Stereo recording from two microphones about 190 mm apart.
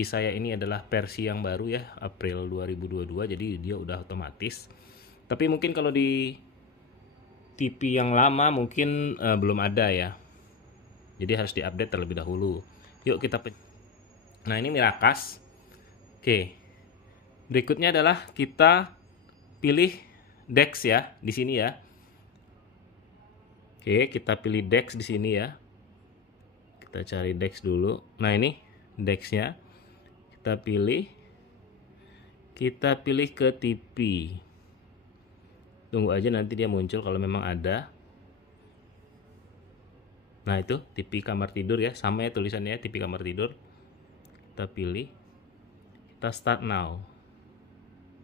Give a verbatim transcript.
saya ini adalah versi yang baru ya, April dua ribu dua puluh dua, jadi dia udah otomatis. Tapi mungkin kalau di T V yang lama mungkin uh, belum ada ya, jadi harus diupdate terlebih dahulu. Yuk kita pe nah ini Miracast. Oke, berikutnya adalah kita pilih Dex ya di sini ya. Oke, kita pilih Dex di sini ya. Kita cari Dex dulu. Nah ini Dexnya. Kita pilih, kita pilih ke T V. Tunggu aja nanti dia muncul kalau memang ada. Nah itu T V kamar tidur ya, sama ya tulisannya T V kamar tidur. Kita pilih, kita start now.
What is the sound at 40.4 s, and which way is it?
Speech, 65° left (ahead or behind).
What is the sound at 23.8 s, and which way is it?
Speech, 65° left (ahead or behind).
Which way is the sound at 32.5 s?
65° left (ahead or behind).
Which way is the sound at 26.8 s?
60° left (ahead or behind).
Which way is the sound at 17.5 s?
55° left (ahead or behind).